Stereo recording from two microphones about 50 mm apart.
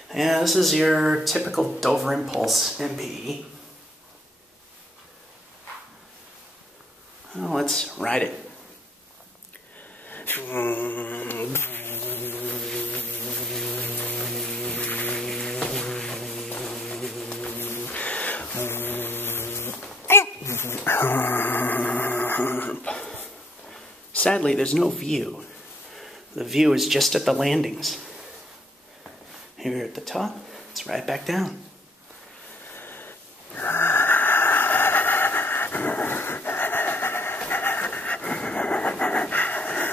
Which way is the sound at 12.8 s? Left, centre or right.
Left.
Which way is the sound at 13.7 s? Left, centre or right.
Left.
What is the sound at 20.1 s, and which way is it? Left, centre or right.
Dog, left.